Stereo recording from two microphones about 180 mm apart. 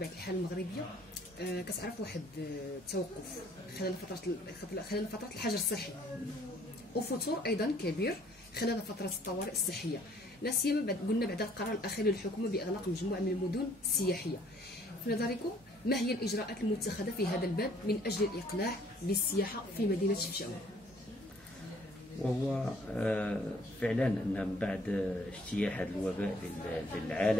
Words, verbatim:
الحال المغربيه كتعرف واحد التوقف خلال فتره خلال فتره الحجر الصحي وفتور ايضا كبير خلال فتره الطوارئ الصحيه، لا سيما بعد قلنا بعد القرار الاخير للحكومه باغلاق مجموعه من المدن السياحيه. في نظركم ما هي الاجراءات المتخذه في هذا الباب من اجل الاقلاع بالسياحه في مدينه شفشاون؟ وهو فعلا ان من بعد اجتياح هذا الوباء للعالم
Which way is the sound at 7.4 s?
60° left (ahead or behind).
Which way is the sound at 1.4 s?
65° left (ahead or behind).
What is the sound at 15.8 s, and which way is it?
A woman's voice, 60° left (ahead or behind).